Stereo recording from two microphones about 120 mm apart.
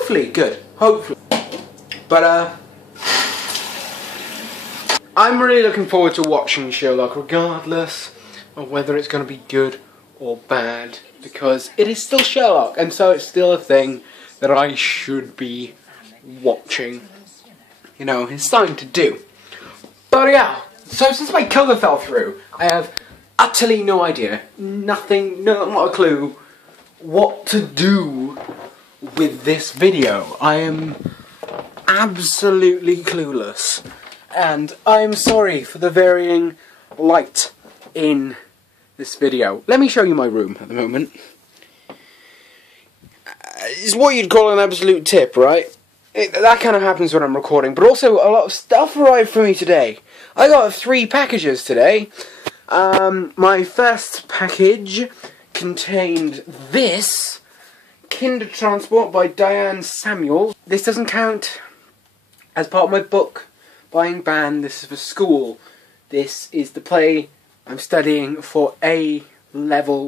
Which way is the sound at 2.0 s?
30° left (ahead or behind).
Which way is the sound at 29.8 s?
5° left (ahead or behind).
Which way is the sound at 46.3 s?
15° right (ahead or behind).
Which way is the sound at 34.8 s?
25° left (ahead or behind).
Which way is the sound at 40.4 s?
85° left.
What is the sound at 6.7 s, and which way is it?
Speech, 15° right (ahead or behind).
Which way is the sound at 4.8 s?
10° left (ahead or behind).